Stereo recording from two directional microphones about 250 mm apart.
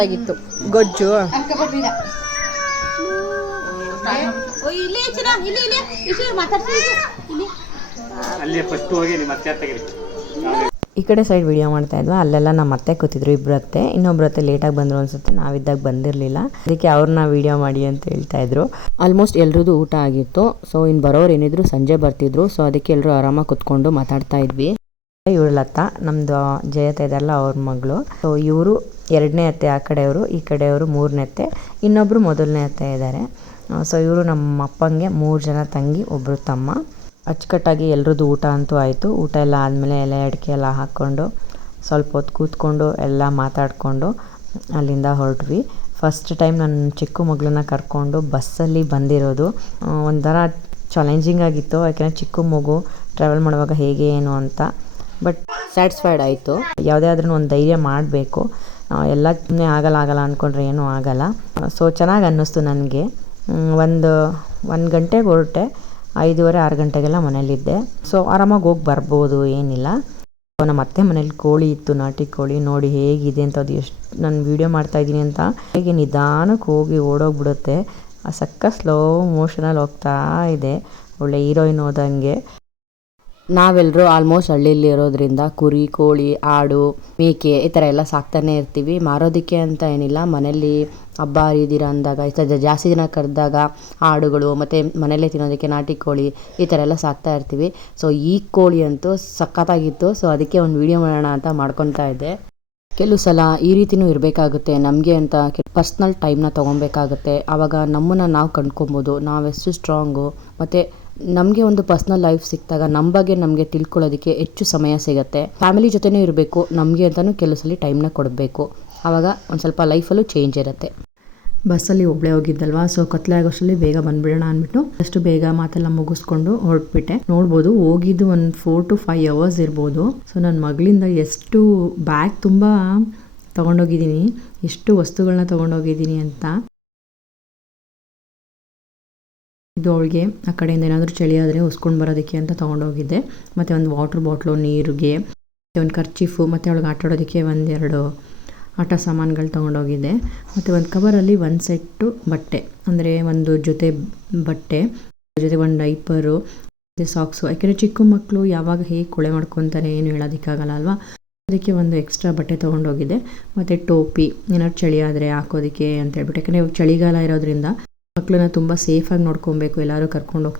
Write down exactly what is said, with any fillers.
ಆಗಿತ್ತು ಗೊಜ್ಜು. ಈ ಕಡೆ ಸೈಡ್ ವಿಡಿಯೋ ಮಾಡ್ತಾ ಇದ್ವಾ, ಅಲ್ಲೆಲ್ಲ ನಮ್ಮ ಅತ್ತೆ ಕೂತಿದ್ರು, ಇಬ್ರು ಅತ್ತೆ. ಇನ್ನೊಬ್ರು ಅತ್ತೆ ಲೇಟಾಗಿ ಬಂದರು ಅನ್ಸುತ್ತೆ, ನಾವಿದ್ದಾಗ ಬಂದಿರಲಿಲ್ಲ, ಅದಕ್ಕೆ ಅವ್ರನ್ನ ವಿಡಿಯೋ ಮಾಡಿ ಅಂತ ಹೇಳ್ತಾ ಇದ್ರು. ಆಲ್ಮೋಸ್ಟ್ ಎಲ್ರದ್ದು ಊಟ ಆಗಿತ್ತು. ಸೊ ಇನ್ನು ಬರೋರು ಏನಿದ್ರು ಸಂಜೆ ಬರ್ತಿದ್ರು. ಸೊ ಅದಕ್ಕೆ ಎಲ್ಲರೂ ಆರಾಮಾಗಿ ಕುತ್ಕೊಂಡು ಮಾತಾಡ್ತಾ ಇದ್ವಿ. ಇವಳು ಲತಾ, ನಮ್ಮದು ಜಯತ ಇದೆಲ್ಲ ಅವ್ರ ಮಗಳು. ಸೊ ಇವರು ಎರಡನೇ ಅತ್ತೆ, ಆ ಕಡೆಯವರು, ಈ ಕಡೆಯವರು ಮೂರನೇ ಅತ್ತೆ, ಇನ್ನೊಬ್ಬರು ಮೊದಲನೇ ಅತ್ತೆ ಇದ್ದಾರೆ. ಸೊ ಇವರು ನಮ್ಮ ಅಪ್ಪಂಗೆ ಮೂರು ಜನ ತಂಗಿ, ಒಬ್ಬರು ತಮ್ಮ. ಅಚ್ಚುಕಟ್ಟಾಗಿ ಎಲ್ರದ್ದು ಊಟ ಅಂತೂ ಆಯಿತು. ಊಟ ಎಲ್ಲ ಆದಮೇಲೆ ಎಲೆ ಅಡಿಕೆ ಎಲ್ಲ ಹಾಕ್ಕೊಂಡು ಸ್ವಲ್ಪ ಹೊತ್ತು ಕೂತ್ಕೊಂಡು ಎಲ್ಲ ಮಾತಾಡಿಕೊಂಡು ಅಲ್ಲಿಂದ ಹೊರಟ್ವಿ. ಫಸ್ಟ್ ಟೈಮ್ ನನ್ನ ಚಿಕ್ಕ ಮಗಳನ್ನ ಕರ್ಕೊಂಡು ಬಸ್ಸಲ್ಲಿ ಬಂದಿರೋದು ಒಂಥರ ಚಾಲೆಂಜಿಂಗ್ ಆಗಿತ್ತು, ಯಾಕೆಂದರೆ ಚಿಕ್ಕ ಮಗು ಟ್ರಾವೆಲ್ ಮಾಡುವಾಗ ಹೇಗೆ ಏನು ಅಂತ. ಬಟ್ ಸ್ಯಾಟಿಸ್ಫೈಡ್ ಆಯಿತು. ಯಾವುದೇ ಆದ್ರೂ ಒಂದು ಧೈರ್ಯ ಮಾಡಬೇಕು, ಎಲ್ಲ ಸುಮ್ಮನೆ ಆಗಲ್ಲ ಆಗಲ್ಲ ಅಂದ್ಕೊಂಡ್ರೆ ಏನೂ ಆಗಲ್ಲ. ಸೊ ಚೆನ್ನಾಗಿ ಅನ್ನಿಸ್ತು ನನಗೆ. ಒಂದು ಒಂದು ಗಂಟೆಗೆ ಹೊರಟೆ, ಐದೂವರೆ ಆರು ಗಂಟೆಗೆಲ್ಲ ಮನೇಲಿದ್ದೆ. ಸೊ ಆರಾಮಾಗಿ ಹೋಗಿ ಬರ್ಬೋದು, ಏನಿಲ್ಲ. ನಮ್ಮ ಅತ್ತೆ ಮನೇಲಿ ಕೋಳಿ ಇತ್ತು, ನಾಟಿ ಕೋಳಿ. ನೋಡಿ ಹೇಗಿದೆ ಅಂತ, ಅದು ಎಷ್ಟು ನಾನು ವೀಡಿಯೋ ಮಾಡ್ತಾಯಿದ್ದೀನಿ ಅಂತ ಹೇಗೆ ನಿಧಾನಕ್ಕೆ ಹೋಗಿ ಓಡೋಗ್ಬಿಡುತ್ತೆ. ಸಕ್ಕ ಸ್ಲೋ ಮೋಷನಲ್ಲಿ ಹೋಗ್ತಾ ಇದೆ, ಒಳ್ಳೆ ಹೀರೋಯಿನ್ ಹೋದಂಗೆ. ನಾವೆಲ್ಲರೂ ಆಲ್ಮೋಸ್ಟ್ ಹಳ್ಳಿಯಲ್ಲಿ ಇರೋದ್ರಿಂದ ಕುರಿ, ಕೋಳಿ, ಆಡು, ಮೇಕೆ ಈ ಥರ ಎಲ್ಲ ಸಾಕ್ತಾನೆ ಇರ್ತೀವಿ. ಮಾರೋದಕ್ಕೆ ಅಂತ ಏನಿಲ್ಲ, ಮನೇಲಿ ಹಬ್ಬ ಹರಿದಿರ ಅಂದಾಗ, ಈ ಜಾಸ್ತಿ ದಿನ ಕರೆದಾಗ ಆಡುಗಳು ಮತ್ತು ಮನೆಯಲ್ಲೇ ತಿನ್ನೋದಕ್ಕೆ ನಾಟಿ ಕೋಳಿ ಈ ಥರ ಎಲ್ಲ ಸಾಕ್ತಾ ಇರ್ತೀವಿ. ಸೊ ಈ ಕೋಳಿ ಅಂತೂ ಸಖತ್ತಾಗಿತ್ತು. ಸೊ ಅದಕ್ಕೆ ಒಂದು ವಿಡಿಯೋ ಮಾಡೋಣ ಅಂತ ಮಾಡ್ಕೊತಾ ಇದ್ದೆ. ಕೆಲವು ಸಲ ಈ ರೀತಿಯೂ ಇರಬೇಕಾಗುತ್ತೆ, ನಮಗೆ ಅಂತ ಪರ್ಸ್ನಲ್ ಟೈಮ್ನ ತೊಗೊಬೇಕಾಗುತ್ತೆ. ಆವಾಗ ನಮ್ಮನ್ನು ನಾವು ಕಂಡ್ಕೊಬೋದು, ನಾವೆಷ್ಟು ಸ್ಟ್ರಾಂಗು, ಮತ್ತು ನಮಗೆ ಒಂದು ಪರ್ಸ್ನಲ್ ಲೈಫ್ ಸಿಕ್ಕಿದಾಗ ನಮ್ಮ ಬಗ್ಗೆ ನಮಗೆ ತಿಳ್ಕೊಳ್ಳೋದಕ್ಕೆ ಹೆಚ್ಚು ಸಮಯ ಸಿಗುತ್ತೆ. ಫ್ಯಾಮಿಲಿ ಜೊತೆನೂ ಇರಬೇಕು, ನಮಗೆ ಅಂತಲೂ ಕೆಲವು ಸಲ ಟೈಮ್ನ ಕೊಡಬೇಕು. ಆವಾಗ ಒಂದು ಸ್ವಲ್ಪ ಲೈಫಲ್ಲೂ ಚೇಂಜ್ ಇರುತ್ತೆ. ಬಸ್ಸಲ್ಲಿ ಒಬ್ಬಳೇ ಹೋಗಿದ್ದಲ್ವಾ, ಸೊ ಕತ್ಲೆ ಆಗೋಷ್ಟರಲ್ಲಿ ಬೇಗ ಬಂದುಬಿಡೋಣ ಅಂದ್ಬಿಟ್ಟು ಅಷ್ಟು ಬೇಗ ಮಾತೆಲ್ಲ ಮುಗಿಸ್ಕೊಂಡು ಹೊರಟ್ಬಿಟ್ಟೆ. ನೋಡ್ಬೋದು ಹೋಗಿದ್ದು ಒಂದು ಫೋರ್ ಟು ಫೈವ್ ಅವರ್ಸ್ ಇರ್ಬೋದು. ಸೊ ನನ್ನ ಮಗಳಿಂದ ಎಷ್ಟು ಬ್ಯಾಗ್ ತುಂಬ ತೊಗೊಂಡೋಗಿದ್ದೀನಿ, ಎಷ್ಟು ವಸ್ತುಗಳನ್ನ ತೊಗೊಂಡೋಗಿದ್ದೀನಿ ಅಂತ. ಇದು ಅವಳಿಗೆ ಆ ಕಡೆಯಿಂದ ಏನಾದರೂ ಚಳಿ ಆದರೆ ಹೊಸ್ಕೊಂಡು ಬರೋದಕ್ಕೆ ಅಂತ ತೊಗೊಂಡೋಗಿದ್ದೆ. ಮತ್ತು ಒಂದು ವಾಟ್ರ್ ಬಾಟ್ಲು, ನೀರಿಗೆ, ಒಂದು ಕರ್ಚೀಫು, ಮತ್ತು ಅವಳಿಗೆ ಆಟಾಡೋದಕ್ಕೆ ಒಂದೆರಡು ಆಟ ಸಾಮಾನುಗಳು ತೊಗೊಂಡೋಗಿದ್ದೆ. ಮತ್ತು ಒಂದು ಕವರಲ್ಲಿ ಒಂದು ಸೆಟ್ಟು ಬಟ್ಟೆ, ಅಂದರೆ ಒಂದು ಜೊತೆ ಬಟ್ಟೆ ಜೊತೆ ಒಂದು ಡೈಪರು ಮತ್ತು ಸಾಕ್ಸು. ಯಾಕೆಂದರೆ ಚಿಕ್ಕ ಮಕ್ಕಳು ಯಾವಾಗ ಹೇಗೆ ಕೊಳೆ ಮಾಡ್ಕೊತಾರೆ ಏನು ಹೇಳೋದಕ್ಕಾಗಲ್ಲ ಅಲ್ವಾ, ಅದಕ್ಕೆ ಒಂದು ಎಕ್ಸ್ಟ್ರಾ ಬಟ್ಟೆ ತೊಗೊಂಡೋಗಿದ್ದೆ. ಮತ್ತು ಟೋಪಿ, ಏನಾದ್ರು ಚಳಿ ಆದರೆ ಹಾಕೋದಕ್ಕೆ ಅಂತ ಹೇಳ್ಬಿಟ್ಟು, ಯಾಕಂದರೆ ಇವಾಗ ಚಳಿಗಾಲ ಇರೋದ್ರಿಂದ ಮಕ್ಕಳನ್ನ ತುಂಬ ಸೇಫಾಗಿ ನೋಡ್ಕೊಬೇಕು. ಎಲ್ಲರೂ ಕರ್ಕೊಂಡು ಹೋಗ್ತಾ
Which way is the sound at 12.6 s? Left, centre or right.
Left.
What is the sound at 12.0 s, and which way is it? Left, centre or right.
Speech, centre.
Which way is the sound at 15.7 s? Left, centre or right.
Centre.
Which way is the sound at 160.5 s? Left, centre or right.
Centre.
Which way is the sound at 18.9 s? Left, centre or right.
Left.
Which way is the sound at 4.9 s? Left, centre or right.
Left.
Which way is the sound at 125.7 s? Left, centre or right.
Left.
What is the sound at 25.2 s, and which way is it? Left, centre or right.
Speech, centre.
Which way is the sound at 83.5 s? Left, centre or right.
Left.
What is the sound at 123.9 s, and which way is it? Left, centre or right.
Speech, centre.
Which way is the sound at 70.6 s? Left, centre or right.
Centre.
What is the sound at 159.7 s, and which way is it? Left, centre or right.
Speech, left.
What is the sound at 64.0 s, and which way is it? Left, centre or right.
Speech, centre.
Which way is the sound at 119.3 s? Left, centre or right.
Left.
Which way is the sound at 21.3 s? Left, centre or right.
Left.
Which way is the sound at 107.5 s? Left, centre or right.
Left.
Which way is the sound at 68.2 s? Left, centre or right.
Centre.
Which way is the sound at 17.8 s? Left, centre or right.
Left.